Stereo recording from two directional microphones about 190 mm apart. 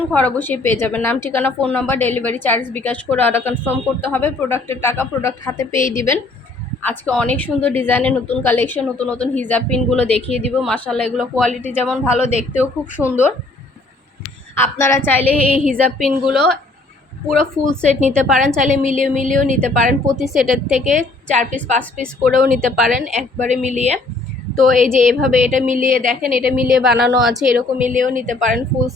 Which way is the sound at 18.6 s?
40° right (ahead or behind).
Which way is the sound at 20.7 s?
40° right (ahead or behind).